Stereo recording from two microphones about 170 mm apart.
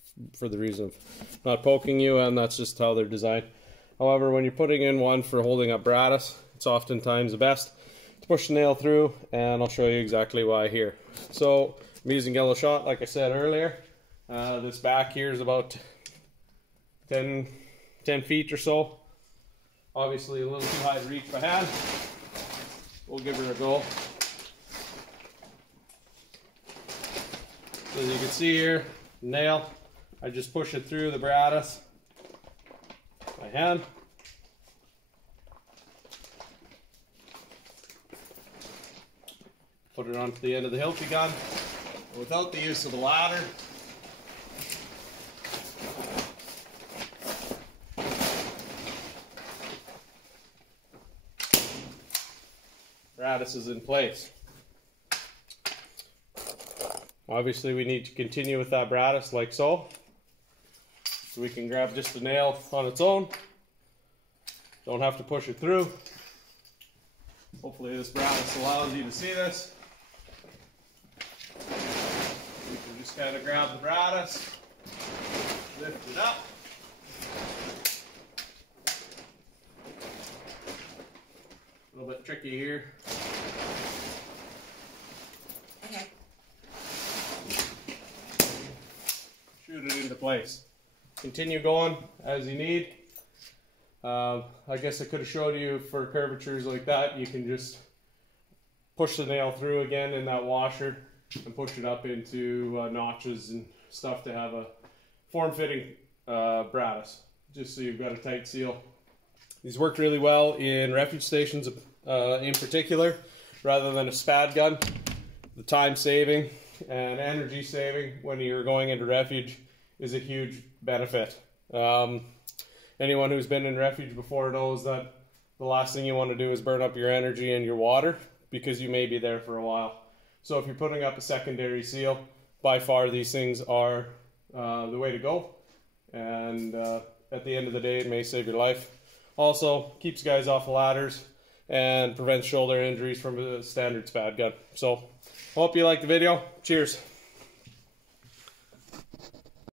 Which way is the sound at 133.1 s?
30° left (ahead or behind).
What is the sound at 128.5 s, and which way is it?
Speech, 30° left (ahead or behind).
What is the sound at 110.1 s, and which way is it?
Speech, 30° left (ahead or behind).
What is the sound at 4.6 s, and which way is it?
Speech, 35° left (ahead or behind).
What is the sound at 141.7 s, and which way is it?
Speech, 25° left (ahead or behind).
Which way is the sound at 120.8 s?
25° left (ahead or behind).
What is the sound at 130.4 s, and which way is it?
Speech, 30° left (ahead or behind).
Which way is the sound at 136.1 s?
35° left (ahead or behind).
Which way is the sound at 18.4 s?
40° left (ahead or behind).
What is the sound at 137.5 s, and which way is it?
Speech, 25° left (ahead or behind).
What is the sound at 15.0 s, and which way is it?
Speech, 35° left (ahead or behind).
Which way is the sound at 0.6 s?
35° left (ahead or behind).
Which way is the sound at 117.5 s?
35° left (ahead or behind).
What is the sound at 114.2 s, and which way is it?
Speech, 25° left (ahead or behind).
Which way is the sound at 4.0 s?
25° left (ahead or behind).